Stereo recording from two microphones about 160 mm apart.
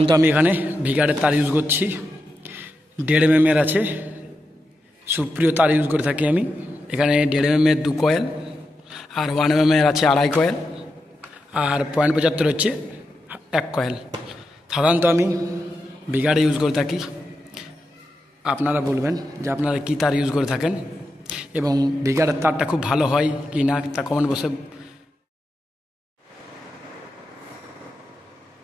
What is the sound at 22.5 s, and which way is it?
A man's voice, 5° right (ahead or behind).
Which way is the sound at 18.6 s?
15° right (ahead or behind).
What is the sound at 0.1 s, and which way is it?
A man's voice, 10° right (ahead or behind).